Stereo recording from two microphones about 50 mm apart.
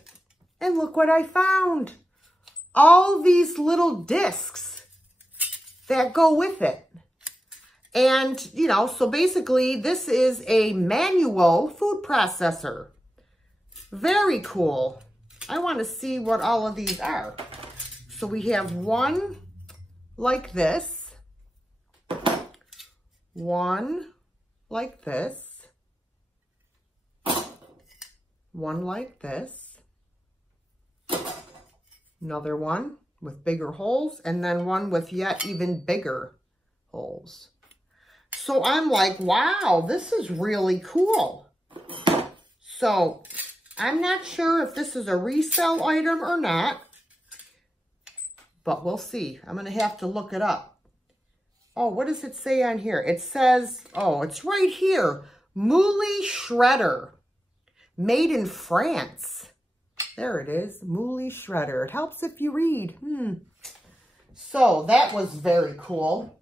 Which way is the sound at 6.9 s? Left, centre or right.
Centre.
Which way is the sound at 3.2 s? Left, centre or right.
Centre.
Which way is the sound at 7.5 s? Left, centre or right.
Centre.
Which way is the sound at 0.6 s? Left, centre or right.
Centre.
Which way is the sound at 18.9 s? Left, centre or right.
Centre.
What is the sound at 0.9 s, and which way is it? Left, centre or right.
Speech, left.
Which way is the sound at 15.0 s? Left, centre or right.
Centre.